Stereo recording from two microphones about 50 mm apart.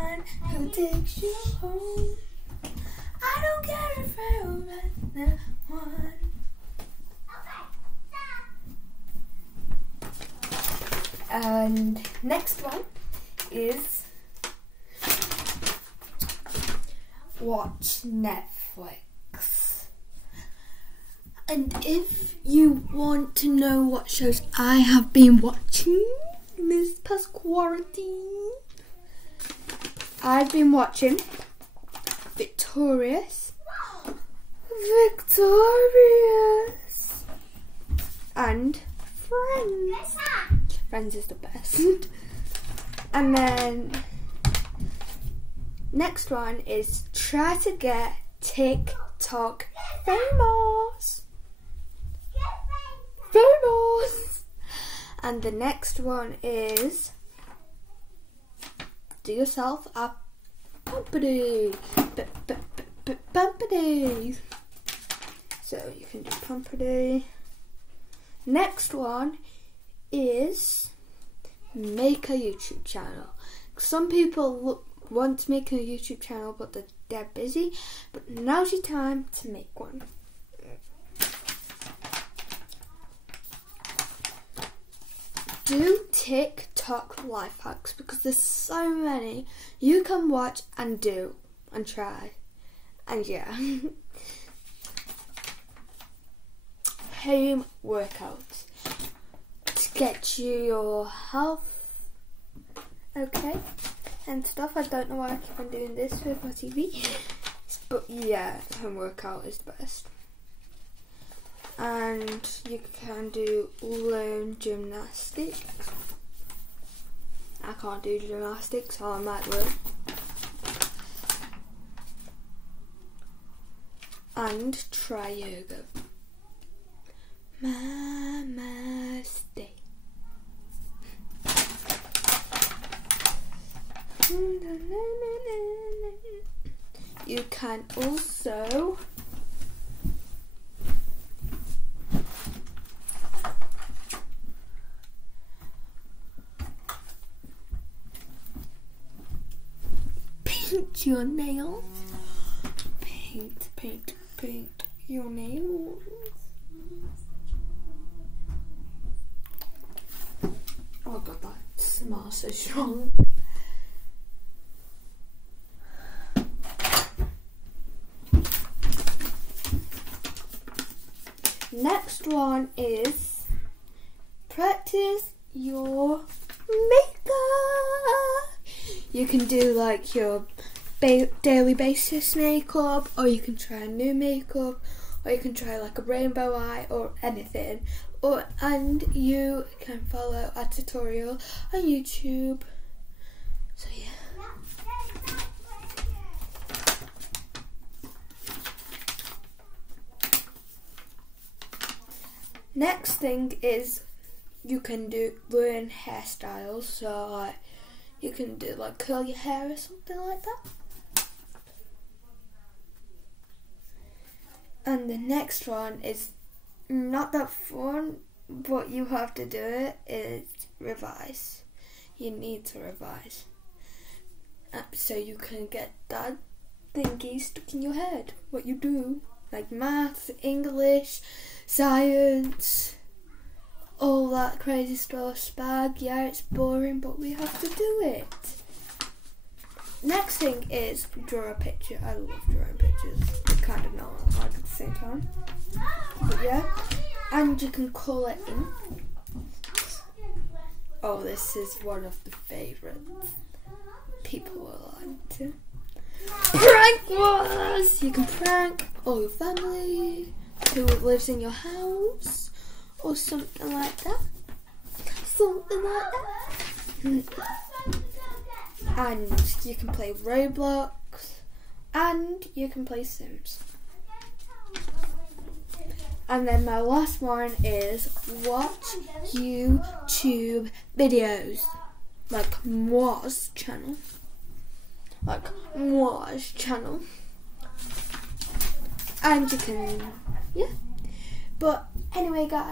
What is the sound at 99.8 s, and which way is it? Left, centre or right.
A woman's voice, centre.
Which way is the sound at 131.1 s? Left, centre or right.
Centre.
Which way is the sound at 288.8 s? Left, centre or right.
Centre.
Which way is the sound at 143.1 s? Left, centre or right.
Right.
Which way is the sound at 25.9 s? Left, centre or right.
Centre.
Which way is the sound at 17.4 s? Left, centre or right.
Centre.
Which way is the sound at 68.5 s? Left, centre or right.
Centre.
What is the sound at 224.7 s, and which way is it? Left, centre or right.
Speech, centre.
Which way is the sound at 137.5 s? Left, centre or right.
Centre.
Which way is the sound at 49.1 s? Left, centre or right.
Centre.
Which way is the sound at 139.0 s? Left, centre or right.
Right.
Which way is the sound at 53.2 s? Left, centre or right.
Centre.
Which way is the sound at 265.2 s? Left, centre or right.
Centre.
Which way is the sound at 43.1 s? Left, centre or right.
Centre.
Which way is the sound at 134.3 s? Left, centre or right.
Centre.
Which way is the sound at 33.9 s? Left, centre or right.
Centre.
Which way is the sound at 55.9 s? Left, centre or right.
Centre.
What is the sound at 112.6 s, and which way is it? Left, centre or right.
Female singing, centre.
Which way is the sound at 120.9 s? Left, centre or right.
Centre.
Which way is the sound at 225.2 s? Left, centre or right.
Centre.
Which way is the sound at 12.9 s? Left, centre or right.
Centre.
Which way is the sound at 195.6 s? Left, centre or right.
Centre.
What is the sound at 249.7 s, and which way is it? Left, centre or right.
Hands, centre.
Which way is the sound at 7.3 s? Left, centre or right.
Centre.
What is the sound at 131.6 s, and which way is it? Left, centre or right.
Typewriter, centre.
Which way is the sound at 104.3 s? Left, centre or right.
Left.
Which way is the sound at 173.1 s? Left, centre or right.
Centre.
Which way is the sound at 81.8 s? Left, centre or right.
Centre.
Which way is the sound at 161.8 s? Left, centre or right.
Centre.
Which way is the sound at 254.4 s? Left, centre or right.
Centre.